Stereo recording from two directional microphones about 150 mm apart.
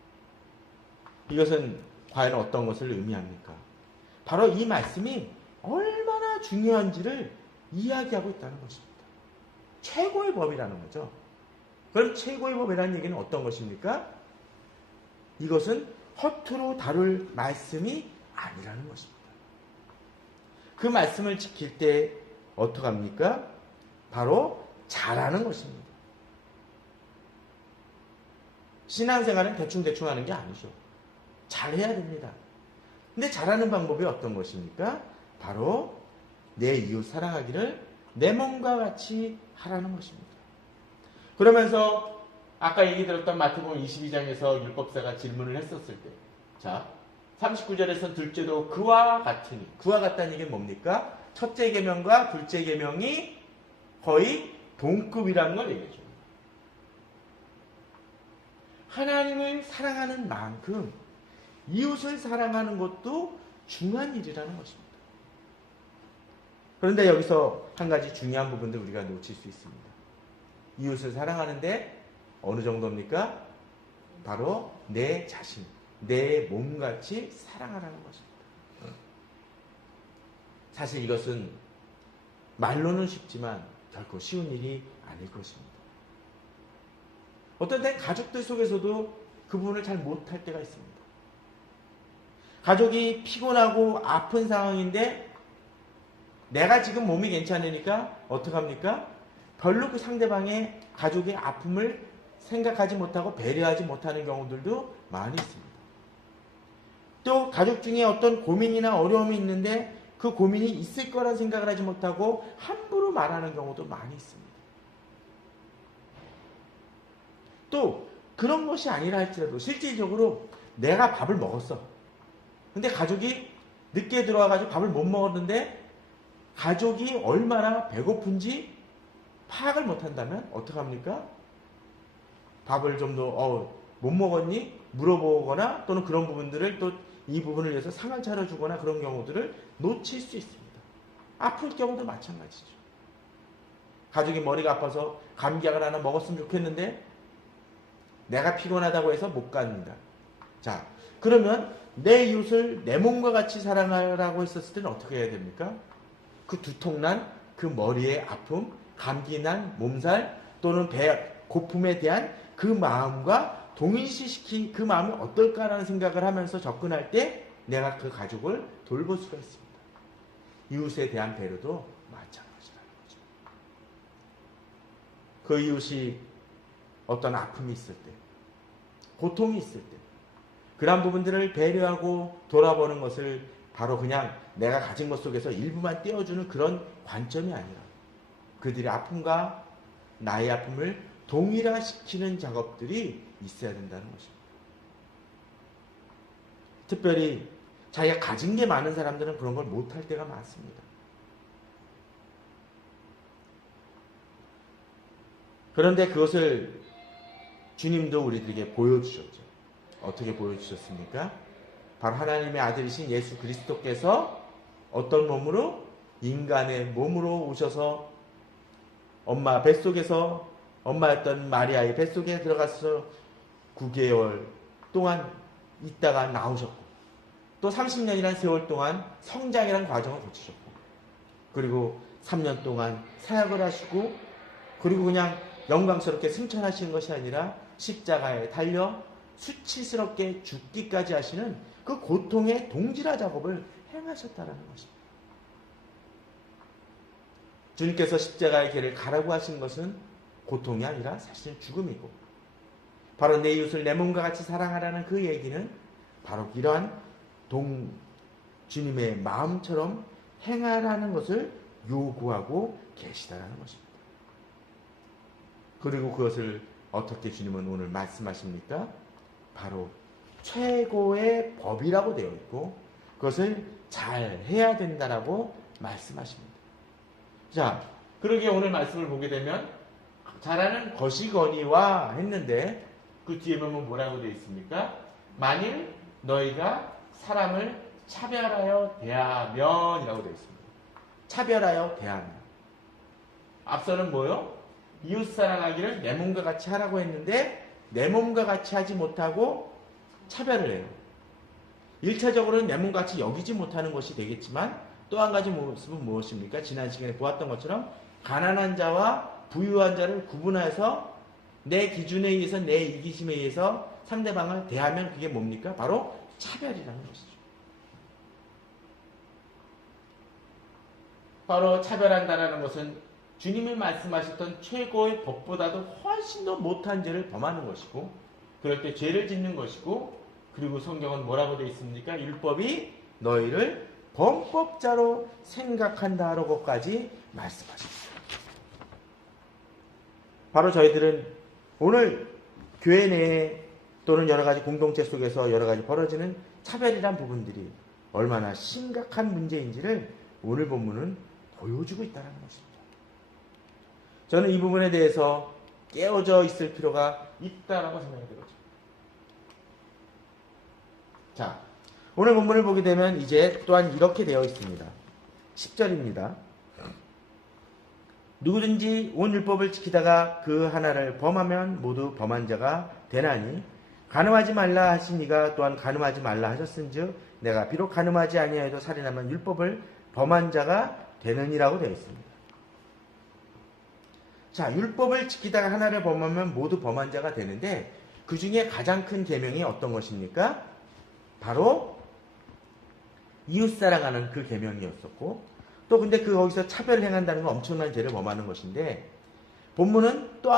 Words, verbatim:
이것은 과연 어떤 것을 의미합니까? 바로 이 말씀이 얼마나 중요한지를 이야기하고 있다는 것입니다. 최고의 법이라는 거죠. 그럼 최고의 법이라는 얘기는 어떤 것입니까? 이것은 허투루 다룰 말씀이 아니라는 것입니다. 그 말씀을 지킬 때 어떻게 합니까? 바로 잘하는 것입니다. 신앙생활은 대충대충 하는 게 아니죠. 잘해야 됩니다. 근데 잘하는 방법이 어떤 것입니까? 바로 내 이웃 사랑하기를 내 몸과 같이 하라는 것입니다. 그러면서 아까 얘기 들었던 마태복음 이십이 장에서 율법사가 질문을 했었을 때, 자, 삼십구 절에서 둘째도 그와 같으니, 그와 같다는 얘기는 뭡니까? 첫째 계명과 둘째 계명이 거의 동급이라는 걸 얘기해 줍니다. 하나님을 사랑하는 만큼 이웃을 사랑하는 것도 중요한 일이라는 것입니다. 그런데 여기서 한 가지 중요한 부분들 우리가 놓칠 수 있습니다. 이웃을 사랑하는데 어느 정도입니까? 바로 내 자신, 내 몸같이 사랑하라는 것입니다. 사실 이것은 말로는 쉽지만 결코 쉬운 일이 아닐 것입니다. 어떤 때 가족들 속에서도 그 부분을 잘 못할 때가 있습니다. 가족이 피곤하고 아픈 상황인데 내가 지금 몸이 괜찮으니까 어떡합니까? 별로 그 상대방의 가족의 아픔을 생각하지 못하고 배려하지 못하는 경우들도 많이 있습니다. 또 가족 중에 어떤 고민이나 어려움이 있는데 그 고민이 있을 거란 생각을 하지 못하고 함부로 말하는 경우도 많이 있습니다. 또 그런 것이 아니라 할지라도 실질적으로 내가 밥을 먹었어. 근데 가족이 늦게 들어와가지고 밥을 못 먹었는데 가족이 얼마나 배고픈지 파악을 못한다면 어떡합니까? 밥을 좀 더 어, 못 먹었니? 물어보거나 또는 그런 부분들을 또 이 부분을 위해서 상을 차려주거나 그런 경우들을 놓칠 수 있습니다. 아플 경우도 마찬가지죠. 가족이 머리가 아파서 감기약을 하나 먹었으면 좋겠는데 내가 피곤하다고 해서 못 갑니다. 자, 그러면 내 이웃을 내 몸과 같이 사랑하라고 했었을 때는 어떻게 해야 됩니까? 그 두통난, 그 머리의 아픔, 감기난 몸살 또는 배 고픔에 대한 그 마음과 동일시시키 그 마음이 어떨까라는 생각을 하면서 접근할 때 내가 그 가족을 돌볼 수가 있습니다. 이웃에 대한 배려도 마찬가지라는 거죠. 그 이웃이 어떤 아픔이 있을 때, 고통이 있을 때 그런 부분들을 배려하고 돌아보는 것을 바로 그냥 내가 가진 것 속에서 일부만 떼어주는 그런 관점이 아니라 그들의 아픔과 나의 아픔을 동일화시키는 작업들이 있어야 된다는 것입니다. 특별히 자기가 가진 게 많은 사람들은 그런 걸 못할 때가 많습니다. 그런데 그것을 주님도 우리들에게 보여주셨죠. 어떻게 보여주셨습니까? 바로 하나님의 아들이신 예수 그리스도께서 어떤 몸으로? 인간의 몸으로 오셔서 엄마 뱃속에서 엄마였던 마리아의 뱃속에 들어가서 구 개월 동안 있다가 나오셨고 또 삼십 년이라는 세월 동안 성장이라는 과정을 거치셨고 그리고 삼 년 동안 사역을 하시고 그리고 그냥 영광스럽게 승천하시는 것이 아니라 십자가에 달려 수치스럽게 죽기까지 하시는 그 고통의 동질화 작업을 행하셨다는 것입니다. 주님께서 십자가의 길을 가라고 하신 것은 고통이 아니라 사실 죽음이고 바로 내 이웃을 내 몸과 같이 사랑하라는 그 얘기는 바로 이러한 동 주님의 마음처럼 행하라는 것을 요구하고 계시다라는 것입니다. 그리고 그것을 어떻게 주님은 오늘 말씀하십니까? 바로 최고의 법이라고 되어 있고 그것을 잘 해야 된다라고 말씀하십니다. 자, 그러기에 오늘 말씀을 보게 되면 잘하는 것이거니와 했는데 그 뒤에 보면 뭐라고 되어 있습니까? 만일 너희가 사람을 차별하여 대하면 이라고 되어 있습니다. 차별하여 대하면. 앞서는 뭐요? 이웃 사랑하기를 내 몸과 같이 하라고 했는데 내 몸과 같이 하지 못하고 차별을 해요. 일차적으로는 내 몸과 같이 여기지 못하는 것이 되겠지만 또 한 가지 모습은 무엇입니까? 지난 시간에 보았던 것처럼 가난한 자와 부유한 자를 구분해서 내 기준에 의해서 내 이기심에 의해서 상대방을 대하면 그게 뭡니까? 바로 차별이라는 것이죠. 바로 차별한다는 것은 주님이 말씀하셨던 최고의 법보다도 훨씬 더 못한 죄를 범하는 것이고 그럴 때 죄를 짓는 것이고 그리고 성경은 뭐라고 되어 있습니까? 율법이 너희를 범법자로 생각한다라고까지 말씀하십니다. 바로 저희들은 오늘 교회 내에 또는 여러 가지 공동체 속에서 여러 가지 벌어지는 차별이란 부분들이 얼마나 심각한 문제인지를 오늘 본문은 보여주고 있다는 것입니다. 저는 이 부분에 대해서 깨어져 있을 필요가 있다라고 생각이 들어요. 자, 오늘 본문을 보게 되면 이제 또한 이렇게 되어 있습니다. 십 절입니다. 누구든지 온 율법을 지키다가 그 하나를 범하면 모두 범한 자가 되나니 간음하지 말라 하신 이가 또한 간음하지 말라 하셨은즉 내가 비록 간음하지 아니하여도 살인하면 율법을 범한 자가 되느니라고 되어 있습니다. 자, 율법을 지키다가 하나를 범하면 모두 범한 자가 되는데 그 중에 가장 큰 계명이 어떤 것입니까? 바로 이웃사랑하는 그 계명이었었고 또 근데 그 거기서 차별을 행한다는 건 엄청난 죄를 범하는 것인데 본문은 또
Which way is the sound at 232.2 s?
30° left (ahead or behind).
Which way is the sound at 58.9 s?
25° left (ahead or behind).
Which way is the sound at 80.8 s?
20° left (ahead or behind).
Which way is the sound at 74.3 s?
25° left (ahead or behind).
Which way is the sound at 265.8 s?
25° left (ahead or behind).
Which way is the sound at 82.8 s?
25° left (ahead or behind).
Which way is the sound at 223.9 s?
25° left (ahead or behind).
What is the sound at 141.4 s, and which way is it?
A woman's voice, 25° left (ahead or behind).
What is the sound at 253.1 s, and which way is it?
Speech, 25° left (ahead or behind).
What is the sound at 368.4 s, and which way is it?
A man's voice, 15° left (ahead or behind).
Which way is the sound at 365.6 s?
20° left (ahead or behind).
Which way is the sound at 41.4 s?
25° left (ahead or behind).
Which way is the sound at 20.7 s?
25° left (ahead or behind).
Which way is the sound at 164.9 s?
25° left (ahead or behind).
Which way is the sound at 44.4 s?
30° left (ahead or behind).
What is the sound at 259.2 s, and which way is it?
Speech, 30° left (ahead or behind).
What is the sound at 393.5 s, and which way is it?
A man's voice, 20° left (ahead or behind).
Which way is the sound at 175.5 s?
25° left (ahead or behind).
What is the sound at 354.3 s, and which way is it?
A man's voice, 20° left (ahead or behind).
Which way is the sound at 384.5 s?
25° left (ahead or behind).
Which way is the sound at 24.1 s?
25° left (ahead or behind).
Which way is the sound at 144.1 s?
25° left (ahead or behind).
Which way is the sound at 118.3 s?
30° left (ahead or behind).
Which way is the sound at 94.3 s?
30° left (ahead or behind).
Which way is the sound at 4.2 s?
30° left (ahead or behind).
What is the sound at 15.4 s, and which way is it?
A man's voice, 20° left (ahead or behind).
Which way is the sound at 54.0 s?
20° left (ahead or behind).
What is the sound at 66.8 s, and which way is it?
A man's voice, 25° left (ahead or behind).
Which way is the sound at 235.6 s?
25° left (ahead or behind).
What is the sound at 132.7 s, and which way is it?
Speech, 25° left (ahead or behind).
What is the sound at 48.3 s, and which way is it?
A man's voice, 30° left (ahead or behind).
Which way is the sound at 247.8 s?
25° left (ahead or behind).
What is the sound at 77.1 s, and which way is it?
A man's voice, 25° left (ahead or behind).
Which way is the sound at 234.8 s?
25° left (ahead or behind).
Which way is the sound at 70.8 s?
20° left (ahead or behind).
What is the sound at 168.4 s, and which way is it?
A man's voice, 25° left (ahead or behind).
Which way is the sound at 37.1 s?
25° left (ahead or behind).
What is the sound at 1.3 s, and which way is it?
A man's voice, 30° left (ahead or behind).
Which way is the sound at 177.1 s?
25° left (ahead or behind).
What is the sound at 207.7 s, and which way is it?
A man's voice, 25° left (ahead or behind).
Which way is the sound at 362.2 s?
20° left (ahead or behind).